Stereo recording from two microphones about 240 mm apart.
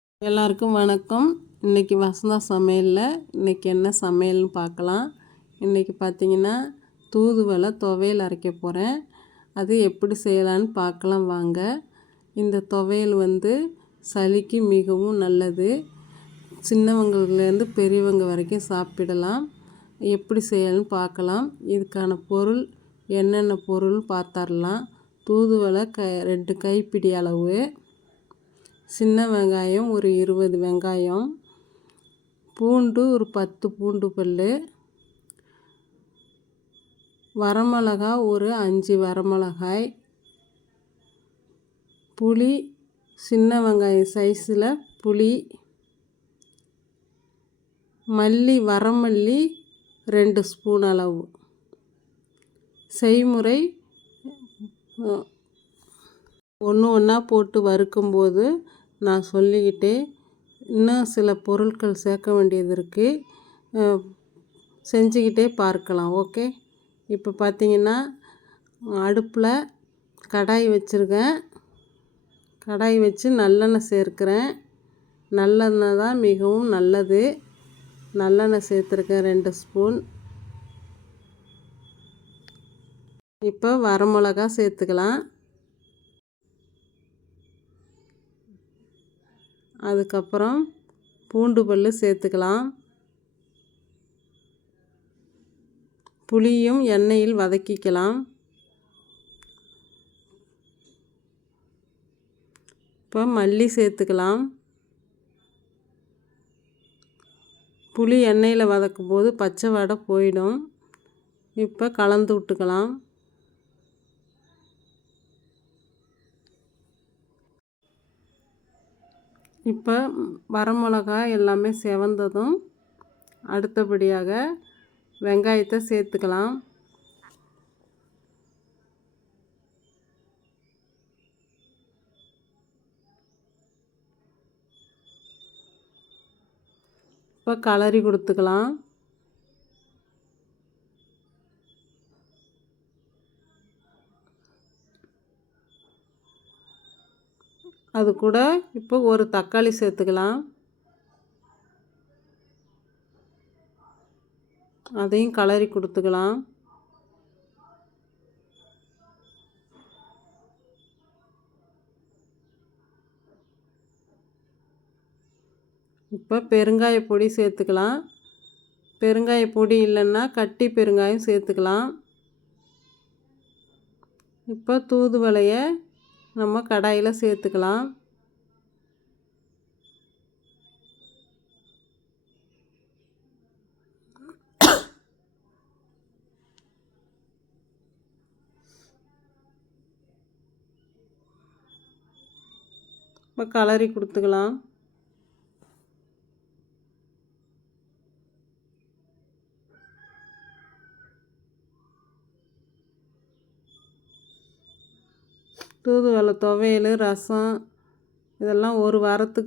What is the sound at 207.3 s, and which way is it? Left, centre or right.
Speech, centre.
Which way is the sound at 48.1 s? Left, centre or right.
Centre.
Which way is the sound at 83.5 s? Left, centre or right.
Centre.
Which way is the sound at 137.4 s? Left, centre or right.
Centre.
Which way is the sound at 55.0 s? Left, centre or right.
Centre.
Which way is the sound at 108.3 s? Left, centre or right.
Centre.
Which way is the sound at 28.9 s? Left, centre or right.
Centre.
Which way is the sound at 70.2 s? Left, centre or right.
Centre.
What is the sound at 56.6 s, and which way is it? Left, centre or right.
Speech, centre.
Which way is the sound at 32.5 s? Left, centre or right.
Centre.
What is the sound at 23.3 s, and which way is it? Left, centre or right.
Speech, centre.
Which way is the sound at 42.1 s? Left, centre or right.
Centre.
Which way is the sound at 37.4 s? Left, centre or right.
Centre.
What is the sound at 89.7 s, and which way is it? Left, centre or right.
Speech, centre.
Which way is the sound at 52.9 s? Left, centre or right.
Centre.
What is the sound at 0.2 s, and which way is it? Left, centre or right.
Speech, left.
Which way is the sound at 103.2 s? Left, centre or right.
Centre.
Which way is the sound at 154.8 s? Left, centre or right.
Centre.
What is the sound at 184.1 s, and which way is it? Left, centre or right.
Cough, centre.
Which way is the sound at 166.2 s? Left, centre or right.
Centre.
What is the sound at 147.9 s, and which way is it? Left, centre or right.
Speech, centre.